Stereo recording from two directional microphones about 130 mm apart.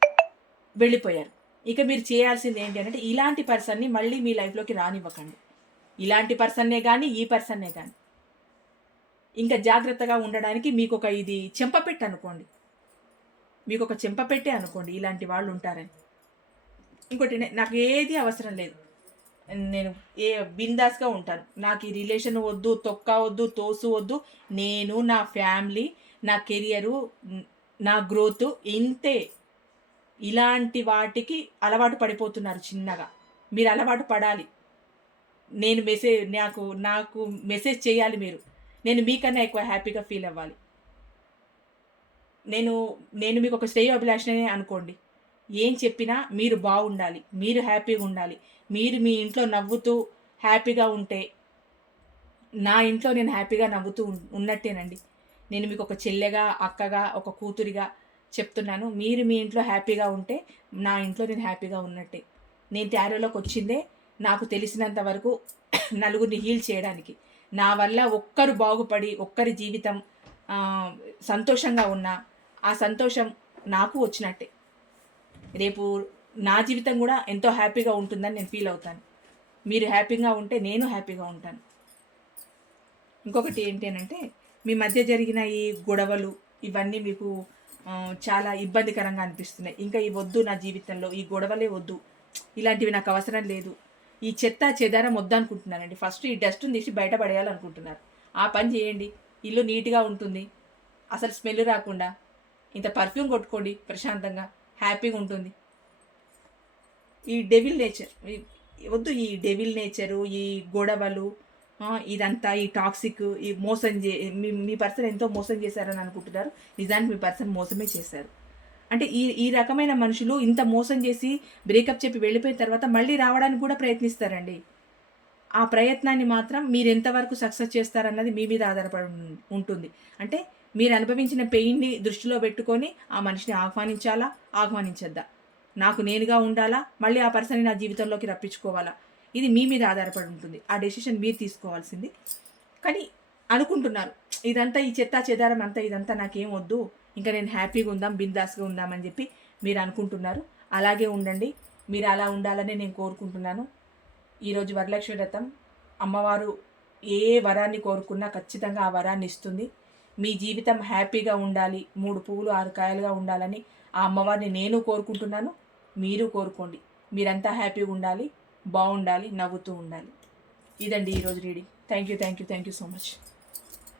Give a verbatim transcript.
వెళ్ళిపోయారు. ఇక మీరు చేయాల్సింది ఏంటి అంటే ఇలాంటి పర్సన్ని మళ్ళీ మీ లైఫ్లోకి రానివ్వకండి. ఇలాంటి పర్సన్నే కానీ ఈ పర్సన్నే కానీ ఇంకా జాగ్రత్తగా ఉండడానికి మీకు ఒక ఇది చెంపపెట్టి అనుకోండి, మీకు ఒక చెంపపెట్టే అనుకోండి ఇలాంటి వాళ్ళు ఉంటారని. ఇంకోటి, నాకు ఏది అవసరం లేదు, నేను ఏ బిందాస్గా ఉంటాను, నాకు ఈ రిలేషన్ వద్దు, తొక్క వద్దు, తోసు వద్దు, నేను నా ఫ్యామిలీ, నా కెరియరు, నా గ్రోత్ ఇంతే. ఇలాంటి వాటికి అలవాటు పడిపోతున్నారు చిన్నగా. మీరు అలవాటు పడాలి. నేను మెసేజ్ నాకు నాకు మెసేజ్ చేయాలి మీరు, నేను మీకన్నా ఎక్కువ హ్యాపీగా ఫీల్ అవ్వాలి. నేను నేను మీకు ఒక శ్రేయ అభిలాషనే అనుకోండి, ఏం చెప్పినా మీరు బాగుండాలి, మీరు హ్యాపీగా ఉండాలి. మీరు మీ ఇంట్లో నవ్వుతూ హ్యాపీగా ఉంటే నా ఇంట్లో నేను హ్యాపీగా నవ్వుతూ ఉన్నట్టేనండి. నేను మీకు ఒక చెల్లెగా, అక్కగా, ఒక కూతురిగా చెప్తున్నాను. మీరు మీ ఇంట్లో హ్యాపీగా ఉంటే నా ఇంట్లో నేను హ్యాపీగా ఉన్నట్టే. నేను టారోలోకి వచ్చిందే నాకు తెలిసినంత వరకు నలుగురిని హీల్ చేయడానికి. నా వల్ల ఒక్కరు బాగుపడి ఒక్కరి జీవితం సంతోషంగా ఉన్నా ఆ సంతోషం నాకు వచ్చినట్టే. రేపు నా జీవితం కూడా ఎంతో హ్యాపీగా ఉంటుందని నేను ఫీల్ అవుతాను. మీరు హ్యాపీగా ఉంటే నేను హ్యాపీగా ఉంటాను. ఇంకొకటి ఏంటి అంటే మీ మధ్య జరిగిన ఈ గొడవలు ఇవన్నీ మీకు చాలా ఇబ్బందికరంగా అనిపిస్తున్నాయి. ఇంకా ఈ వద్దు, నా జీవితంలో ఈ గొడవలే వద్దు, ఇలాంటివి నాకు అవసరం లేదు, ఈ చెత్త చెదారం వద్దనుకుంటున్నానండి. ఫస్ట్ ఈ డస్ట్ని తీసి బయటపడేయాలనుకుంటున్నారు. ఆ పని చేయండి, ఇల్లు నీట్గా ఉంటుంది, అసలు స్మెల్ రాకుండా. ఇంత పర్ఫ్యూమ్ కొట్టుకోండి, ప్రశాంతంగా హ్యాపీగా ఉంటుంది. ఈ డెవిల్ నేచర్ వద్దు, ఈ డెవిల్ నేచరు, ఈ గొడవలు, ఇదంతా ఈ టాక్సిక్, ఈ మోసం చే మీ మీ పర్సన్ ఎంతో మోసం చేశారని అనుకుంటున్నారు. నిజానికి మీ పర్సన్ మోసమే చేశారు. అంటే ఈ ఈ రకమైన మనుషులు ఇంత మోసం చేసి బ్రేకప్ చెప్పి వెళ్ళిపోయిన తర్వాత మళ్ళీ రావడానికి కూడా ప్రయత్నిస్తారండి. ఆ ప్రయత్నాన్ని మాత్రం మీరు ఎంతవరకు సక్సెస్ చేస్తారన్నది మీ మీద ఆధారపడి ఉంటుంది. అంటే మీరు అనుభవించిన పెయిన్ని దృష్టిలో పెట్టుకొని ఆ మనిషిని ఆహ్వానించాలా, ఆహ్వానించద్దా, నాకు నేనుగా ఉండాలా, మళ్ళీ ఆ పర్సన్ని నా జీవితంలోకి రప్పించుకోవాలా, ఇది మీ మీద ఆధారపడి ఉంటుంది. ఆ డెసిషన్ మీరు తీసుకోవాల్సింది. కానీ అనుకుంటున్నారు ఇదంతా ఈ చెత్త చెదారం అంతా ఇదంతా నాకేం వద్దు, ఇంకా నేను హ్యాపీగా ఉందాం, బిందాస్గా ఉందామని చెప్పి మీరు అనుకుంటున్నారు. అలాగే ఉండండి, మీరు అలా ఉండాలని నేను కోరుకుంటున్నాను. ఈరోజు వరలక్ష్మి వ్రతం, అమ్మవారు ఏ వరాన్ని కోరుకున్నా ఖచ్చితంగా ఆ వరాన్ని ఇస్తుంది. మీ జీవితం హ్యాపీగా ఉండాలి, మూడు పువ్వులు ఆరు కాయలుగా ఉండాలని ఆ అమ్మవారిని నేను కోరుకుంటున్నాను. మీరు కోరుకోండి. మీరంతా హ్యాపీగా ఉండాలి, బాగుండాలి, నవ్వుతూ ఉండాలి. ఇదండి ఈరోజు reading. Thank you thank you thank you so much.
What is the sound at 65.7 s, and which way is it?
Speech, 55° right (ahead or behind).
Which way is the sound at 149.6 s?
60° right (ahead or behind).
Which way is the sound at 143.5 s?
70° right (ahead or behind).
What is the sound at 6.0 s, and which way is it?
Speech, 55° right (ahead or behind).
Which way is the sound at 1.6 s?
60° right (ahead or behind).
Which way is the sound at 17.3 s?
90° right.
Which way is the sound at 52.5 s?
60° right (ahead or behind).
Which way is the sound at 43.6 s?
60° right (ahead or behind).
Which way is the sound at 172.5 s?
60° right (ahead or behind).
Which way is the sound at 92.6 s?
90° right.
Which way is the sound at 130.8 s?
75° right (ahead or behind).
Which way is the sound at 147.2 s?
90° right.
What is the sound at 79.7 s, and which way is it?
Speech, 60° right (ahead or behind).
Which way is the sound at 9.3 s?
55° right (ahead or behind).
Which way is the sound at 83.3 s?
60° right (ahead or behind).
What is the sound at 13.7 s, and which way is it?
Speech, 75° right (ahead or behind).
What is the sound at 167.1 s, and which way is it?
A woman's voice, 45° right (ahead or behind).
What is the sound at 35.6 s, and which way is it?
Speech, 55° right (ahead or behind).